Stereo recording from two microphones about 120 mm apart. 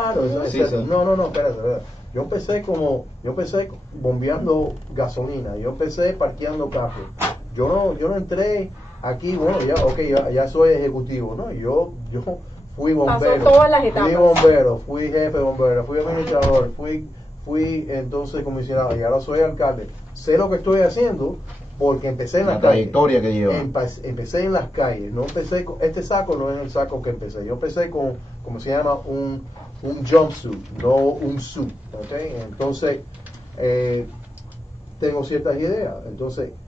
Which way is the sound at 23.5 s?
30° left (ahead or behind).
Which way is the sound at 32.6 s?
35° left (ahead or behind).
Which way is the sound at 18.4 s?
30° left (ahead or behind).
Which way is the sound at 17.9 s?
25° left (ahead or behind).